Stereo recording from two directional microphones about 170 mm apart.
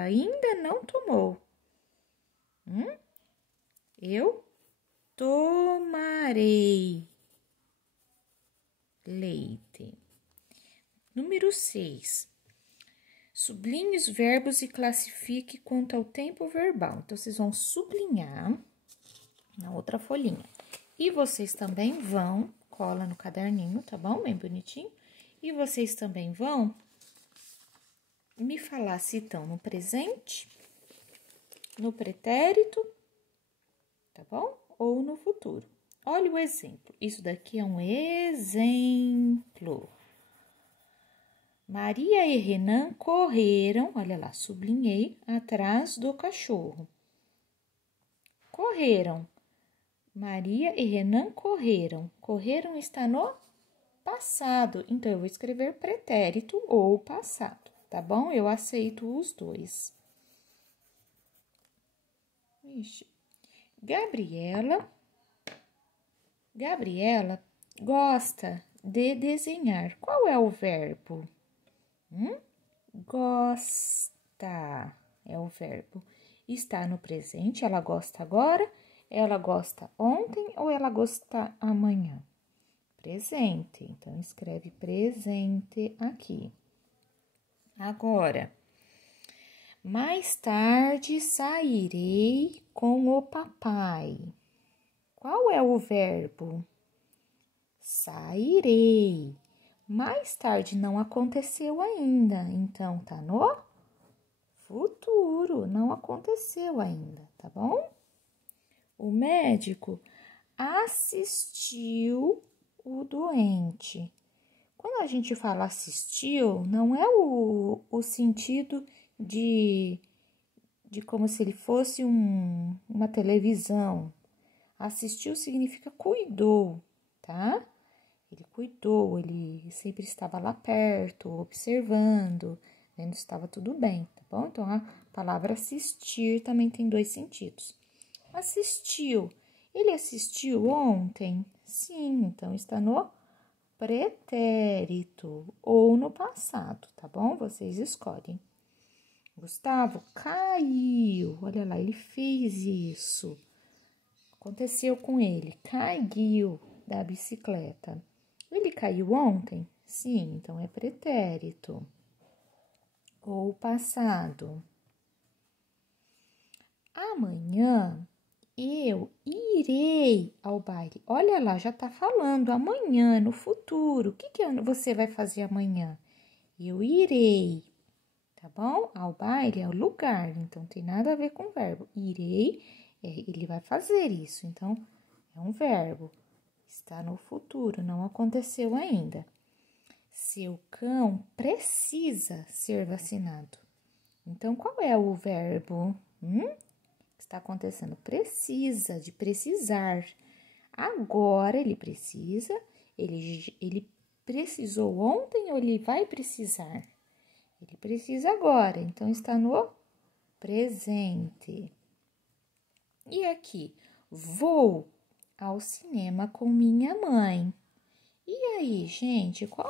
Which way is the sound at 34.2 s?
35° left (ahead or behind).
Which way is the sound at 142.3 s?
15° left (ahead or behind).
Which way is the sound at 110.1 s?
30° left (ahead or behind).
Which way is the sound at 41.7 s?
40° left (ahead or behind).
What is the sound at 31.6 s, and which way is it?
Speech, 35° left (ahead or behind).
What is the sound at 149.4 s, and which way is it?
Speech, 20° left (ahead or behind).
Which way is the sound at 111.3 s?
20° left (ahead or behind).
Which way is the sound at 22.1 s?
45° left (ahead or behind).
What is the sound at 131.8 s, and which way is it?
Speech, 25° left (ahead or behind).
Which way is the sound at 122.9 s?
20° left (ahead or behind).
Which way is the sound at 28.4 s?
50° left (ahead or behind).